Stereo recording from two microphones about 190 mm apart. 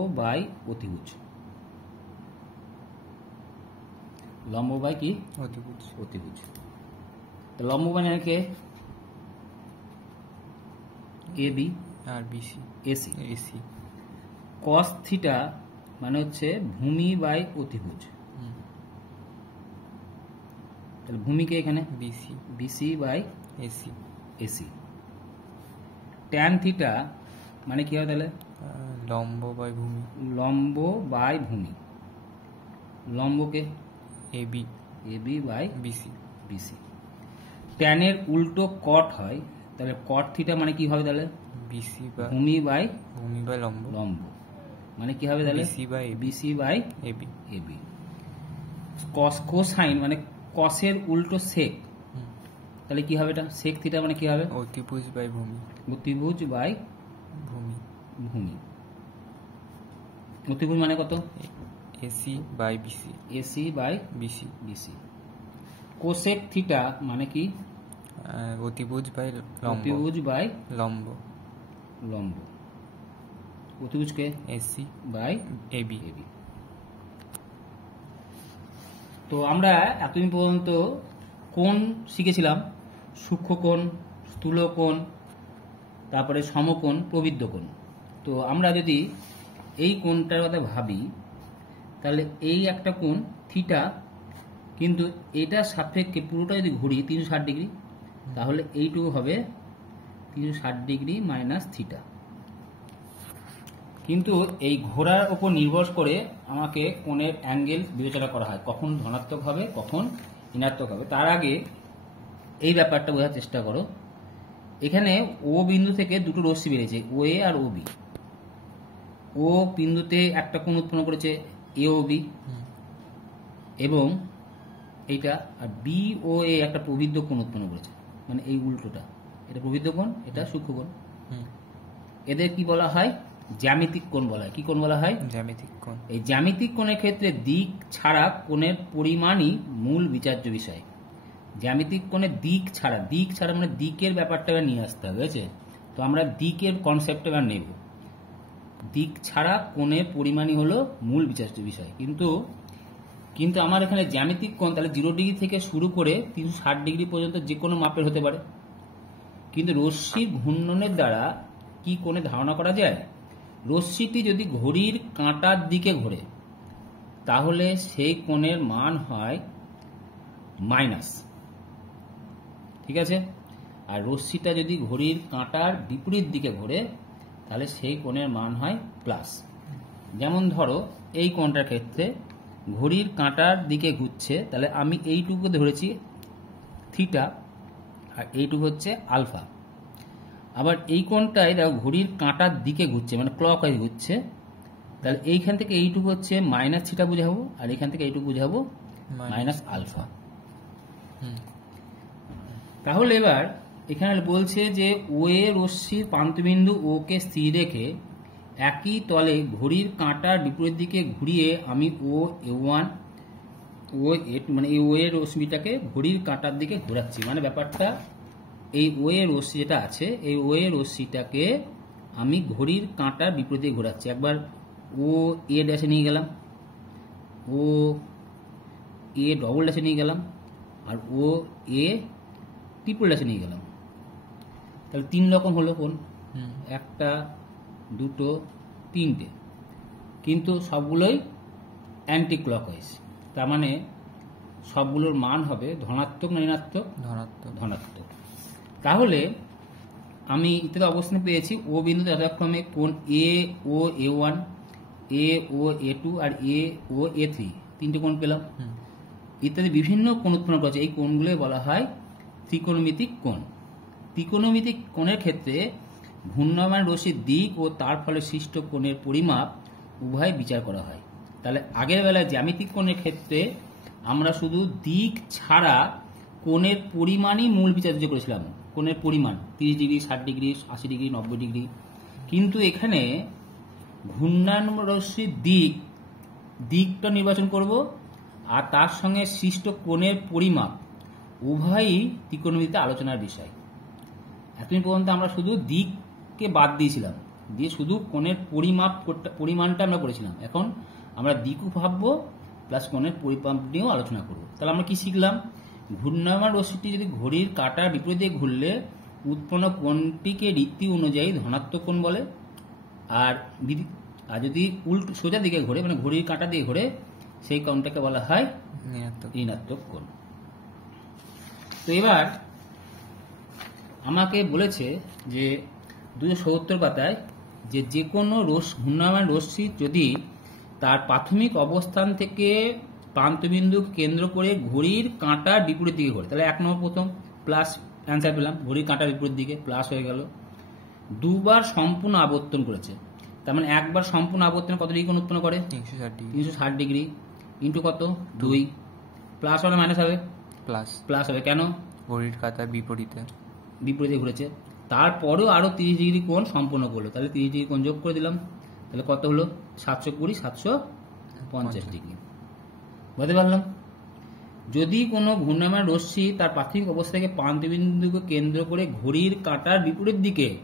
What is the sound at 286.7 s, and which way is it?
A man's voice, 35° left (ahead or behind).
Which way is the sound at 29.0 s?
35° right (ahead or behind).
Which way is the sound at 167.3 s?
40° left (ahead or behind).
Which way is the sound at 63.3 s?
35° left (ahead or behind).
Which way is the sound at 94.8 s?
50° left (ahead or behind).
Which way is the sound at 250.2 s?
45° left (ahead or behind).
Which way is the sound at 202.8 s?
45° left (ahead or behind).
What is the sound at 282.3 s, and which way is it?
A man's voice, 35° left (ahead or behind).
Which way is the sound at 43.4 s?
35° right (ahead or behind).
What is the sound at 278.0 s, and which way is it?
A man's voice, 40° left (ahead or behind).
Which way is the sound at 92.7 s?
60° left (ahead or behind).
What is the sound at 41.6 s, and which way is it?
Speech, 35° right (ahead or behind).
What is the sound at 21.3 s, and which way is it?
Speech, 45° left (ahead or behind).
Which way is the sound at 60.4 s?
45° left (ahead or behind).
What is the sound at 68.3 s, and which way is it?
Speech, 35° right (ahead or behind).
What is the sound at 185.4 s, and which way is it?
Speech, 45° left (ahead or behind).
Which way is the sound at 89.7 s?
55° left (ahead or behind).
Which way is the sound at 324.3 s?
40° left (ahead or behind).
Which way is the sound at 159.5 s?
40° left (ahead or behind).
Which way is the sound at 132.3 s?
45° left (ahead or behind).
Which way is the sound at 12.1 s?
35° right (ahead or behind).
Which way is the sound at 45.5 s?
35° right (ahead or behind).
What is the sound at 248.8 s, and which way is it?
A man's voice, 40° left (ahead or behind).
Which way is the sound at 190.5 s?
40° left (ahead or behind).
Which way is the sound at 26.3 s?
50° left (ahead or behind).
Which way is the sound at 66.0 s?
30° left (ahead or behind).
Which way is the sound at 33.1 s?
50° left (ahead or behind).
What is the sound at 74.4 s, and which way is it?
Speech, 35° right (ahead or behind).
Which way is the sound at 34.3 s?
35° right (ahead or behind).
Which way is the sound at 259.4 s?
45° left (ahead or behind).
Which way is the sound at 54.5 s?
35° right (ahead or behind).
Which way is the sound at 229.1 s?
45° left (ahead or behind).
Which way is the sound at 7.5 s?
25° left (ahead or behind).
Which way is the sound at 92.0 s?
60° left (ahead or behind).